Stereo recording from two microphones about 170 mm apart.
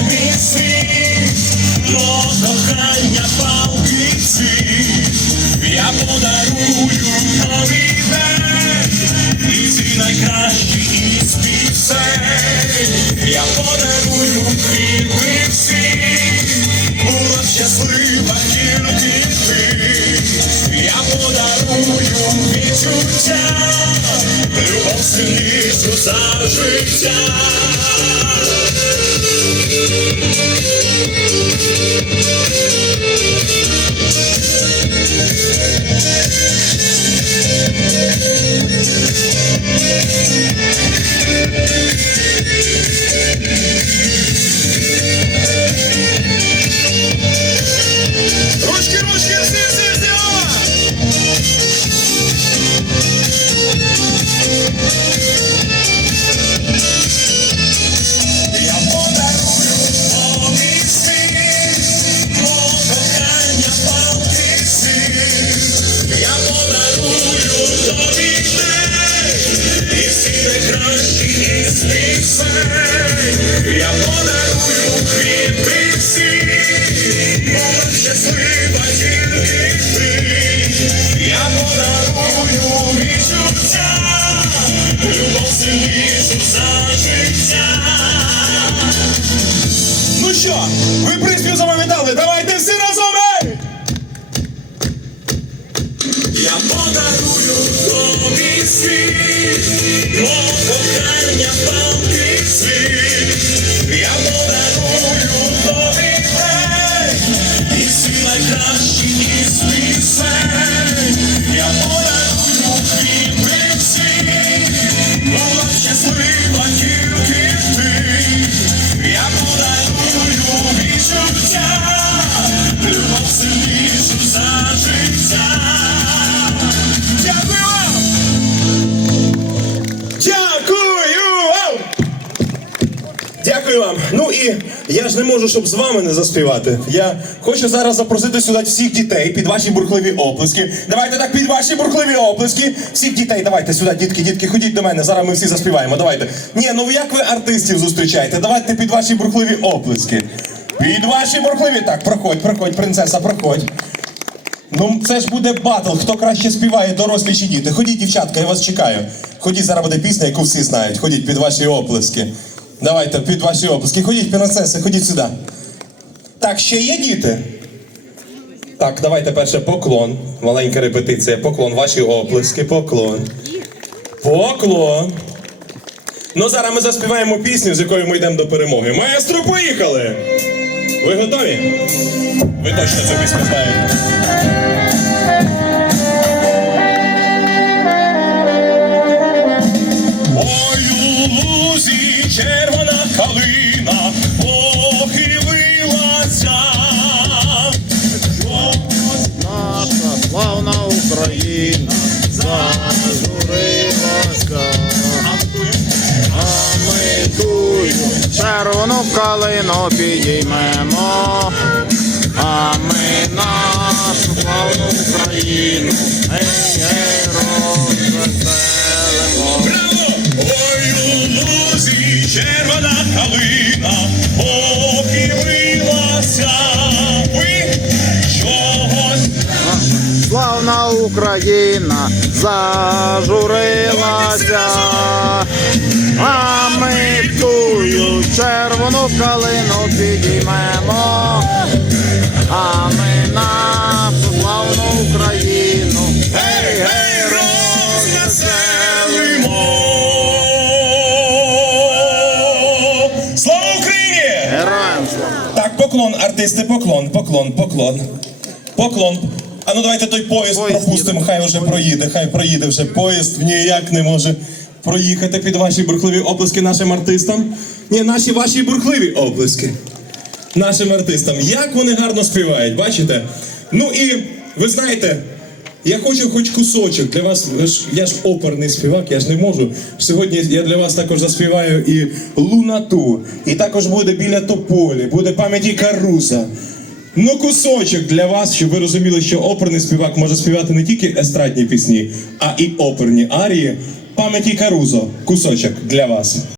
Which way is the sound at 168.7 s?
35° left (ahead or behind).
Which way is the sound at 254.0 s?
Centre (ahead or behind).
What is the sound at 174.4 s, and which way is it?
A man's voice, 30° left (ahead or behind).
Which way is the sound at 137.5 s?
25° left (ahead or behind).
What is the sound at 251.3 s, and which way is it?
Music, 15° left (ahead or behind).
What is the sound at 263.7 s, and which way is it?
A man's voice, 40° left (ahead or behind).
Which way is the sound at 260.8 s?
30° left (ahead or behind).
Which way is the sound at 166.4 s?
25° left (ahead or behind).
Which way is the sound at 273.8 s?
90° right.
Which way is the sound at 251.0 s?
Centre (ahead or behind).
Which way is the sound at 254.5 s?
5° right (ahead or behind).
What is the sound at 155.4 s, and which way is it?
A man's voice, 25° left (ahead or behind).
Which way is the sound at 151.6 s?
25° left (ahead or behind).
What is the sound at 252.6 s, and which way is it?
Music, 35° left (ahead or behind).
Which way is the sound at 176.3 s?
35° left (ahead or behind).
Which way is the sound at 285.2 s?
45° left (ahead or behind).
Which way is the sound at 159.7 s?
20° left (ahead or behind).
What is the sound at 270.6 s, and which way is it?
A man's voice, 90° right.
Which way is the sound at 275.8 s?
90° right.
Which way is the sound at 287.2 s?
50° left (ahead or behind).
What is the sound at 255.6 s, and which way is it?
A man's voice, 45° left (ahead or behind).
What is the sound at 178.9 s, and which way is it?
Speech, 65° left (ahead or behind).